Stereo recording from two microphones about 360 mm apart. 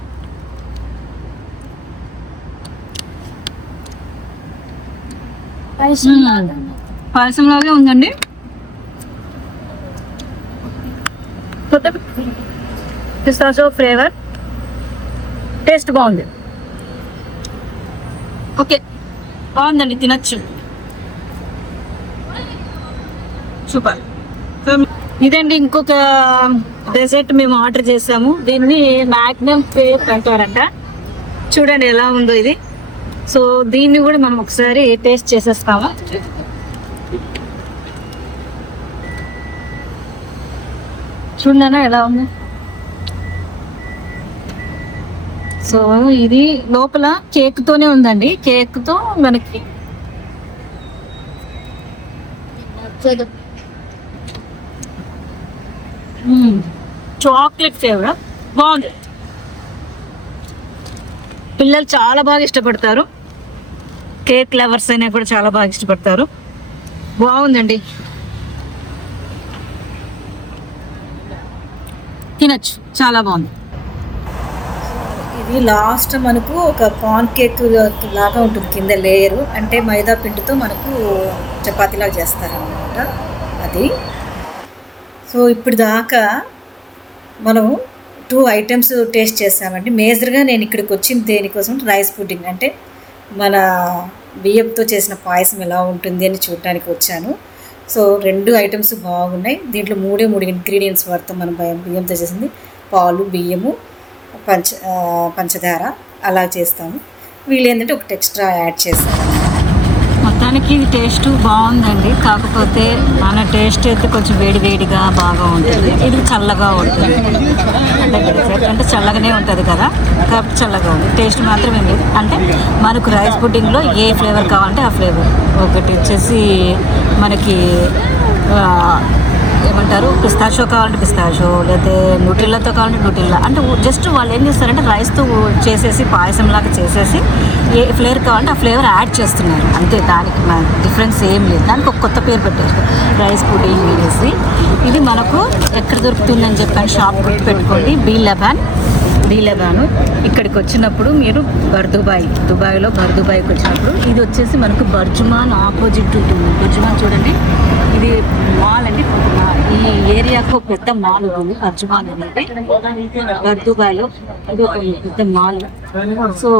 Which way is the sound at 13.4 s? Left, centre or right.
Centre.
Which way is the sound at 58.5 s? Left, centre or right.
Centre.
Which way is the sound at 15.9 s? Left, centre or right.
Centre.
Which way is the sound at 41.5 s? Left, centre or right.
Centre.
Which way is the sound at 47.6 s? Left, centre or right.
Centre.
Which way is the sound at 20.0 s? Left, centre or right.
Centre.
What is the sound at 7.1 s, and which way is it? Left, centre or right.
Speech, centre.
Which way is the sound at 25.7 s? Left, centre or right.
Centre.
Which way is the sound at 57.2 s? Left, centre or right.
Centre.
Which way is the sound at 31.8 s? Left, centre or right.
Right.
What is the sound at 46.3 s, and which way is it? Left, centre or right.
Speech, centre.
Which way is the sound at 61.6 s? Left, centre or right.
Centre.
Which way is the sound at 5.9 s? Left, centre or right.
Centre.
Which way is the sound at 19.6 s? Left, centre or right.
Centre.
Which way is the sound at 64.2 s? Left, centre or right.
Centre.